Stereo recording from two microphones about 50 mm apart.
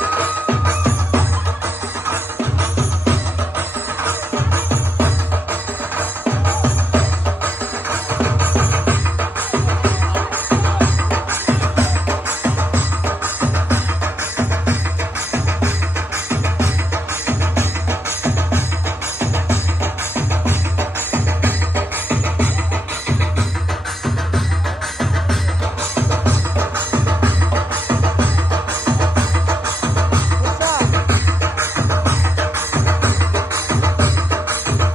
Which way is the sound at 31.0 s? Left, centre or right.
Right.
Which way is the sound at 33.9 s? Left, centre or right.
Right.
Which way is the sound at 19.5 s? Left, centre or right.
Right.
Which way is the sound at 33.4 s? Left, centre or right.
Right.